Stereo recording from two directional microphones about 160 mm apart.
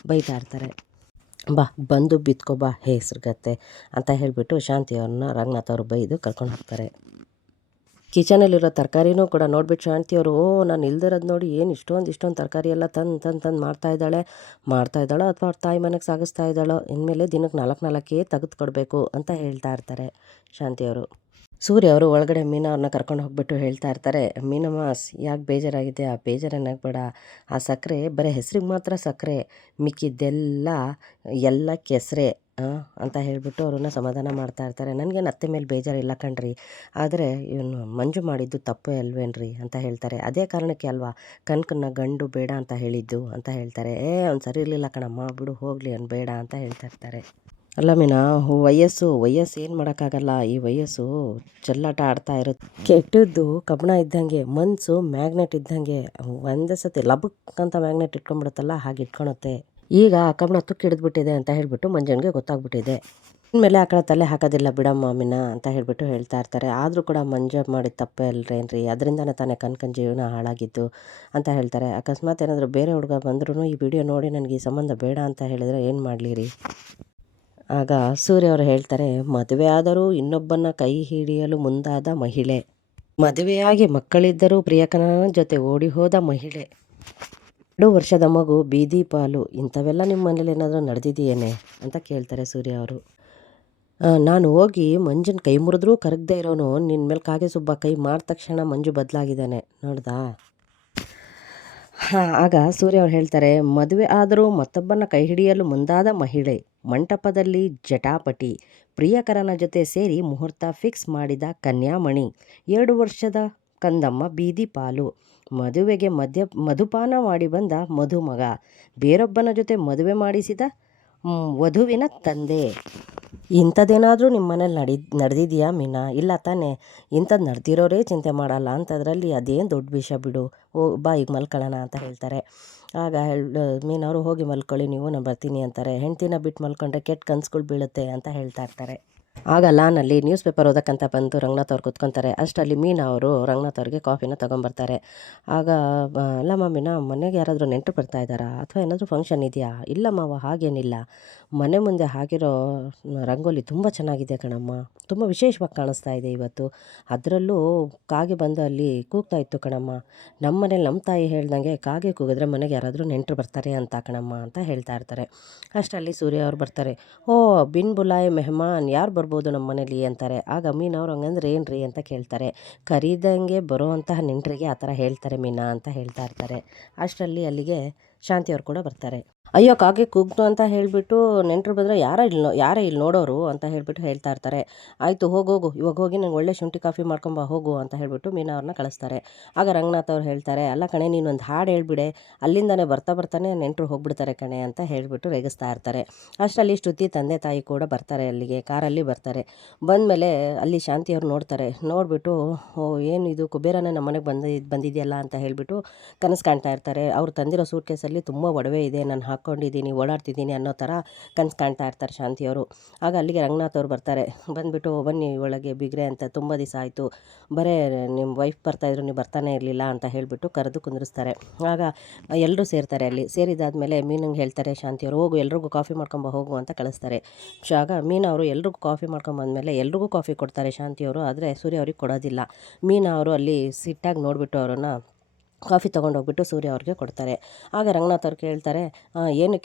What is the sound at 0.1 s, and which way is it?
Speech, 35° left (ahead or behind).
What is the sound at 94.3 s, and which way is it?
Speech, 45° left (ahead or behind).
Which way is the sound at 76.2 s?
50° left (ahead or behind).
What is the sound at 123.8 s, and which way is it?
Speech, 45° left (ahead or behind).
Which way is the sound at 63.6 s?
45° left (ahead or behind).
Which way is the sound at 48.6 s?
55° left (ahead or behind).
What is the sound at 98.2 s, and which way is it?
Speech, 45° left (ahead or behind).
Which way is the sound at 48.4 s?
40° left (ahead or behind).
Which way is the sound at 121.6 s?
55° left (ahead or behind).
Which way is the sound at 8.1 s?
45° left (ahead or behind).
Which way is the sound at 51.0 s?
40° left (ahead or behind).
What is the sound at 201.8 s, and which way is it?
Speech, 30° left (ahead or behind).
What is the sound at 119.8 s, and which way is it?
Speech, 55° left (ahead or behind).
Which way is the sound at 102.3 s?
65° left (ahead or behind).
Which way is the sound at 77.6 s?
40° left (ahead or behind).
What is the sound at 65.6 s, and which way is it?
Speech, 45° left (ahead or behind).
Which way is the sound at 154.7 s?
40° left (ahead or behind).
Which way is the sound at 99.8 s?
35° left (ahead or behind).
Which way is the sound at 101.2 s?
85° left.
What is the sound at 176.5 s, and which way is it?
Speech, 30° left (ahead or behind).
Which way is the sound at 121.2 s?
40° left (ahead or behind).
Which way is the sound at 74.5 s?
45° left (ahead or behind).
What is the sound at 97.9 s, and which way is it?
Speech, 30° left (ahead or behind).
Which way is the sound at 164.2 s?
30° left (ahead or behind).